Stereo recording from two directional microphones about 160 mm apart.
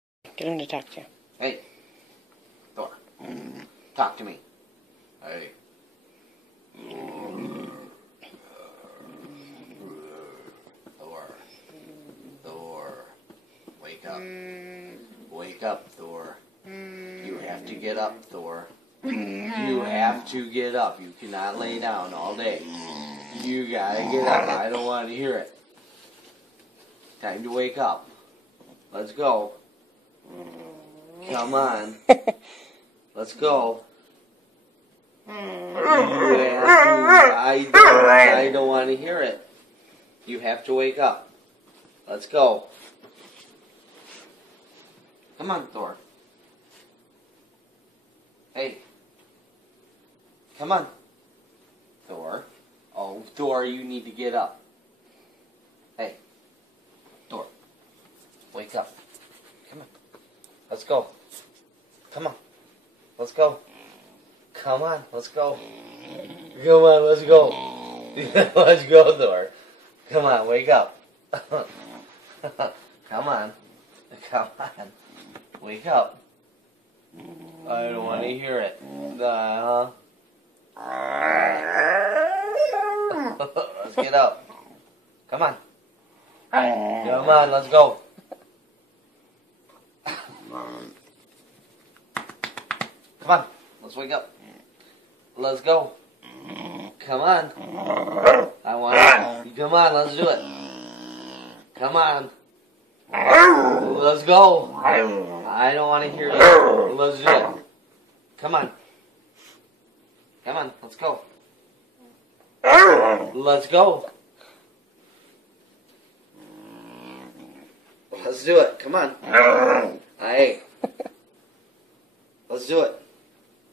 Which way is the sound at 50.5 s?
35° right (ahead or behind).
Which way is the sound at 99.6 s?
35° right (ahead or behind).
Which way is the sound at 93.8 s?
35° right (ahead or behind).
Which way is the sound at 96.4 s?
10° right (ahead or behind).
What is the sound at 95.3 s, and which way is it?
Speech, 35° right (ahead or behind).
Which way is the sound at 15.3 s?
25° right (ahead or behind).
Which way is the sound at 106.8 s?
35° right (ahead or behind).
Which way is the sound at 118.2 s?
55° right (ahead or behind).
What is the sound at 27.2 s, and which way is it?
Speech, 25° right (ahead or behind).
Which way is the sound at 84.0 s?
5° left (ahead or behind).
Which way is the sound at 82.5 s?
5° right (ahead or behind).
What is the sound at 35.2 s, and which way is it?
Speech, 15° right (ahead or behind).